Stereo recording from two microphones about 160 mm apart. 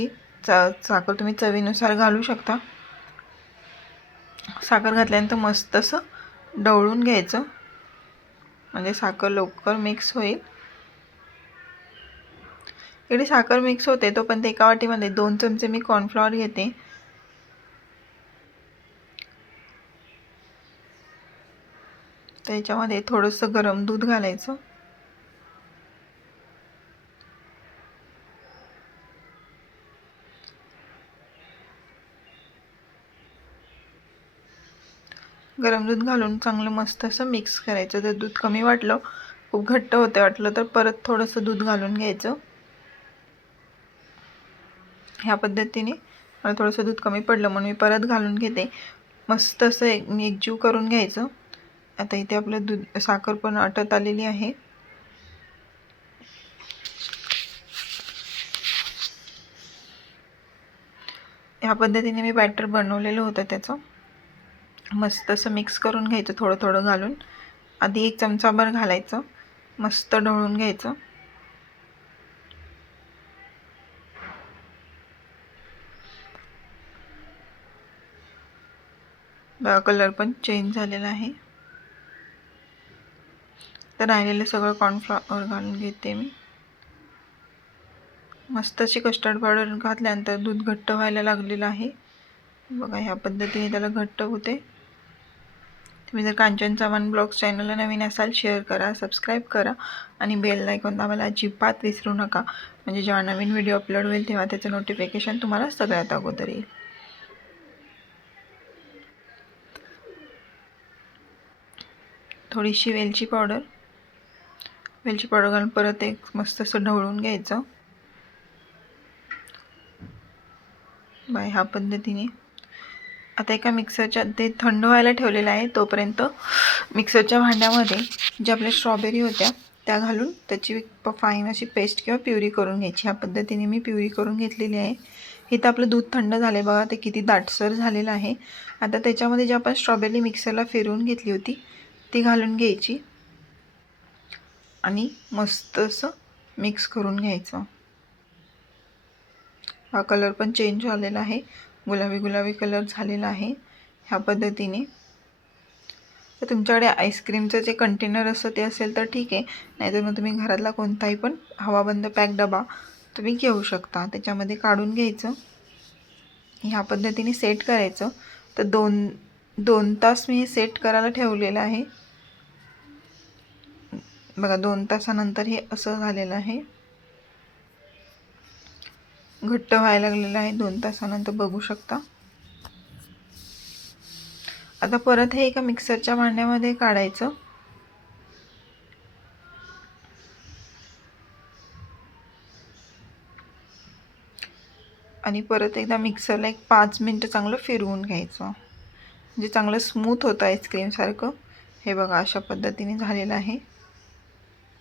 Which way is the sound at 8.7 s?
15° left (ahead or behind).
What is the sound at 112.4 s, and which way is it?
Speech, 10° left (ahead or behind).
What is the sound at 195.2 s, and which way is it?
A woman's voice, 15° left (ahead or behind).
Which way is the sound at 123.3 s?
15° left (ahead or behind).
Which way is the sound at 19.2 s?
15° left (ahead or behind).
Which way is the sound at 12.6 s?
15° left (ahead or behind).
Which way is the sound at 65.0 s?
15° left (ahead or behind).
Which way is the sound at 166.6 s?
15° left (ahead or behind).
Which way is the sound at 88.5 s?
15° left (ahead or behind).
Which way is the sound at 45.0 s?
10° left (ahead or behind).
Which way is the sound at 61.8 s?
15° left (ahead or behind).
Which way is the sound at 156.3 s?
15° left (ahead or behind).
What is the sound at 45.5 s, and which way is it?
Speech, 15° left (ahead or behind).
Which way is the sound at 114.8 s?
10° left (ahead or behind).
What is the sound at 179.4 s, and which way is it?
Speech, 15° left (ahead or behind).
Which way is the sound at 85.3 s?
15° left (ahead or behind).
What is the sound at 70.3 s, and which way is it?
Speech, 40° left (ahead or behind).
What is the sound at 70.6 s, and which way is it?
Speech, 15° left (ahead or behind).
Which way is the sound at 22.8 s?
15° left (ahead or behind).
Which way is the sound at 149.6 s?
15° left (ahead or behind).